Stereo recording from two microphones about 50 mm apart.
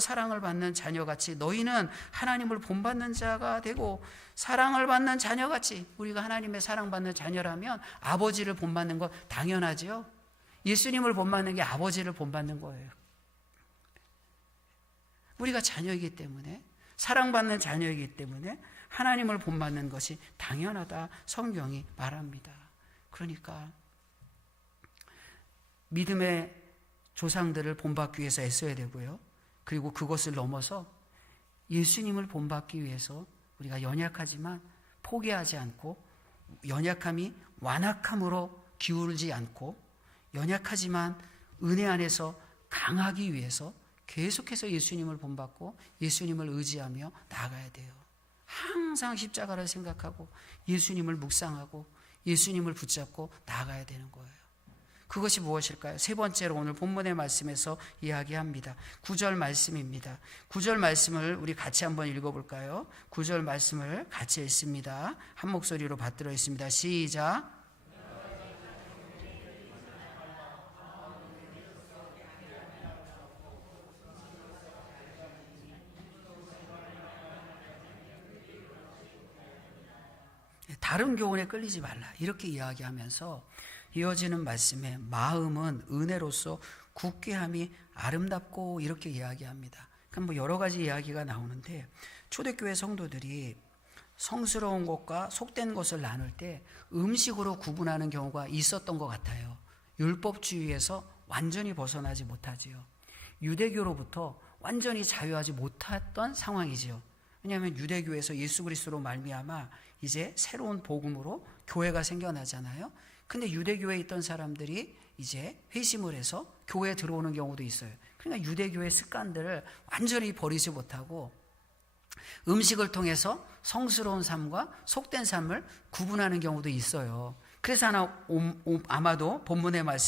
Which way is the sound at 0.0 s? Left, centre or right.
Centre.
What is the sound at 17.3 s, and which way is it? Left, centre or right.
A woman's voice, left.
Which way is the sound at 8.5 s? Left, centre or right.
Centre.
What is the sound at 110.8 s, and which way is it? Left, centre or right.
Speech, left.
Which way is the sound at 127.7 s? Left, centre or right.
Left.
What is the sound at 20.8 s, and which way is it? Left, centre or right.
Speech, right.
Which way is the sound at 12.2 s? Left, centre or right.
Right.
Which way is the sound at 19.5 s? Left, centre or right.
Centre.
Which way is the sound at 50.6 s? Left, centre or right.
Right.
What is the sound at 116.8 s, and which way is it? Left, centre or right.
Speech, centre.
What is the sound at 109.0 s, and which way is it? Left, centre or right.
Speech, centre.